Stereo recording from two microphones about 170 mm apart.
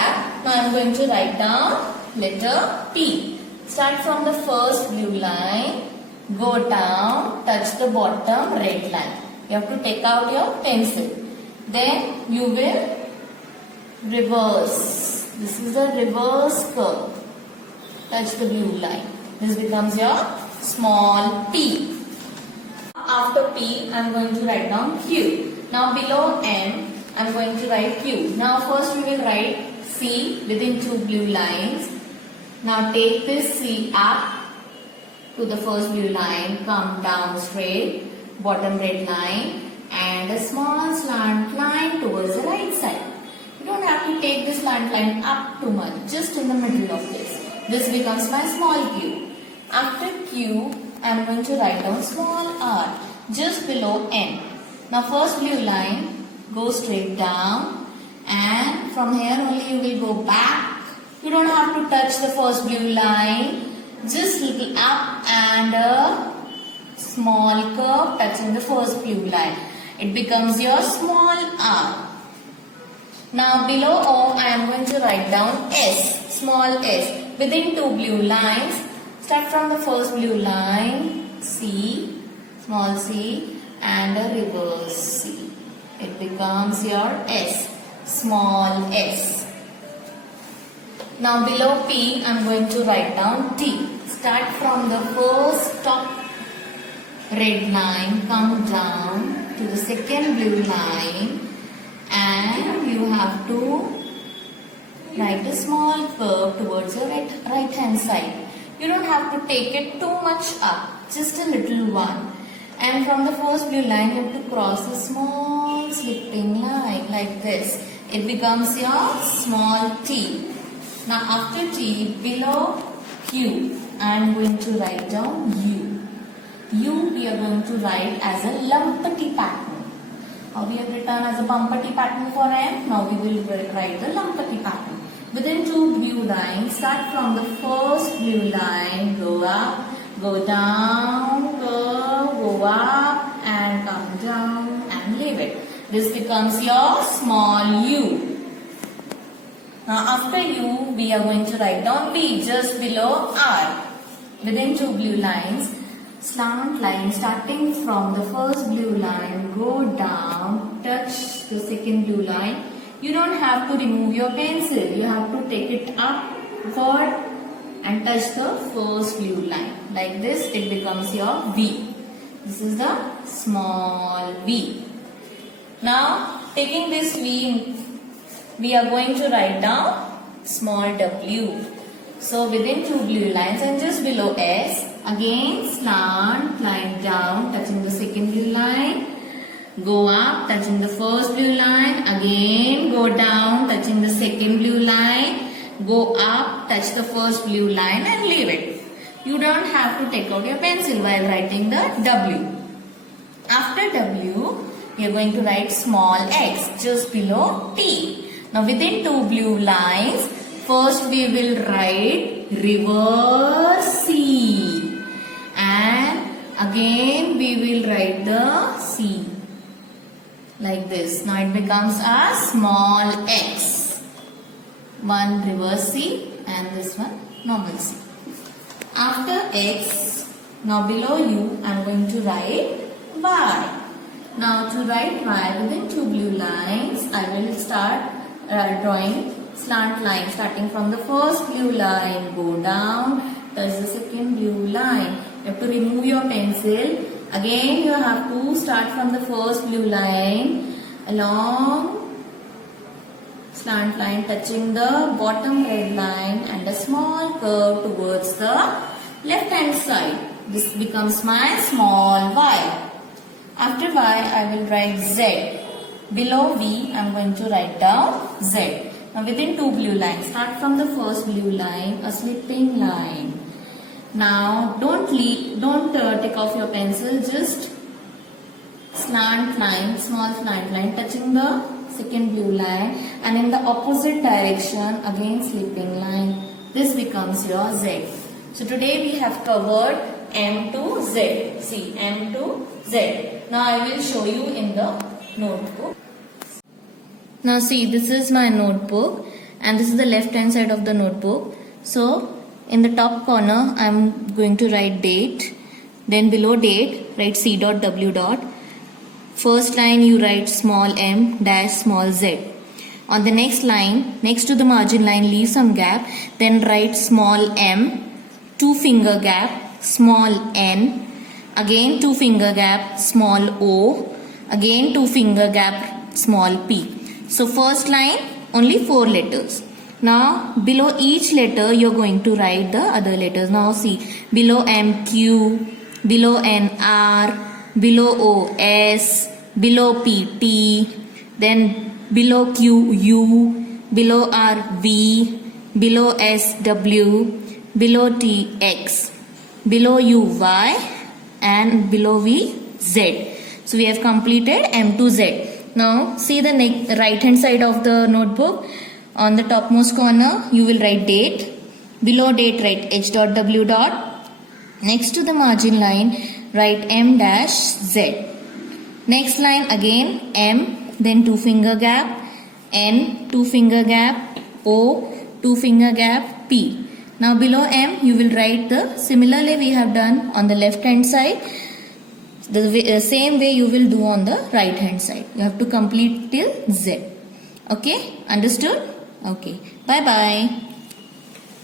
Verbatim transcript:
Now I am going to write down letter P. Start from the first blue line, go down, touch the bottom red line. You have to take out your pencil. Then you will reverse. This is a reverse curve. Touch the blue line. This becomes your small P. After P, I am going to write down Q. Now below M, I am going to write Q. Now first we will write C within two blue lines. Now take this C up to the first blue line, come down straight, bottom red line, and a small slant line towards the right side. You don't have to take this slant line up too much, just in the middle of this. This becomes my small Q. After Q, I am going to write down small r just below N. Now first blue line, go straight down, and from here only you will go back. You don't have to touch the first blue line. Just little up and a small curve touching the first blue line. It becomes your small r. Now below O, I am going to write down S, small s. Within two blue lines, start from the first blue line, C, small c, and a reverse C. It becomes your S, small s. Now below P, I am going to write down T. Start from the first top red line, come down to the second blue line, and you have to write a small curve towards your right, right hand side. You don't have to take it too much up, just a little one. And from the first blue line, you have to cross a small slipping line like this. It becomes your small T. Now after T, below Q, I am going to write down U. U we are going to write as a lumpy pattern. How we have written as a bumpety pattern for M. Now we will write the lumpy pattern. Within two blue lines, start from the first blue line, go up, go down, go, go up, and come down and leave it. This becomes your small U. Now after U, we are going to write down V just below R. Within two blue lines, slant line starting from the first blue line, go down, touch the second blue line. You don't have to remove your pencil. You have to take it upward and touch the first blue line. Like this, it becomes your V. This is the small V. Now, taking this V, we are going to write down small w. So within two blue lines and just below S, again slant line down, touching the second blue line, go up, touching the first blue line, again go down, touching the second blue line, go up, touch the first blue line and leave it. You don't have to take out your pencil while writing the W. After W, we are going to write small x just below T. Now within two blue lines, first we will write reverse C. And again we will write the C. Like this. Now it becomes a small x. One reverse C and this one normal C. After x, now below U, I am going to write Y. Now to write Y within two blue lines, I will start uh, drawing slant line. Starting from the first blue line, go down, touch the second blue line. You have to remove your pencil. Again you have to start from the first blue line, along slant line touching the bottom red line and a small curve towards the left hand side. This becomes my small y. After y, I will write z. Below v, I am going to write down z. Now within two blue lines, start from the first blue line, a slipping line. Now don't leave, don't uh, take off your pencil, just slant line, small slant line touching the second blue line, and in the opposite direction again slipping line. This becomes your z. So today we have covered M to Z. See, M to Z. Now I will show you in the notebook. Now see, this is my notebook and this is the left hand side of the notebook. So in the top corner I am going to write date. Then below date write C dot W dot. First line you write small m dash small z. On the next line, next to the margin line, leave some gap. Then write small m, two finger gap, small n. Again two finger gap, small o. Again two finger gap, small p. So first line only four letters. Now below each letter you are going to write the other letters. Now see, below M Q, below N R, below O S, below P T, then below Q U, below R V, below S W, below T X, below U Y, and below V Z. So we have completed M to Z. Now see the right hand side of the notebook. On the topmost corner you will write date. Below date write H dot W dot. Next to the margin line write M dash Z. Next line again M, then two finger gap, N, two finger gap, O, two finger gap, P. Now below M you will write the similarly we have done on the left hand side. The way, uh, same way you will do on the right hand side. You have to complete till Z. Okay, understood? Okay, bye bye.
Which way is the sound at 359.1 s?
65° right (ahead or behind).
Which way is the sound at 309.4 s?
70° right (ahead or behind).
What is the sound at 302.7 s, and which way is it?
A woman's voice, 90° right.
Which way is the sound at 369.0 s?
55° right (ahead or behind).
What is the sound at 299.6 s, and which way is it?
A woman's voice, 90° right.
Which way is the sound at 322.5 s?
70° right (ahead or behind).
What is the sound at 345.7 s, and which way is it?
A woman's voice, 75° right (ahead or behind).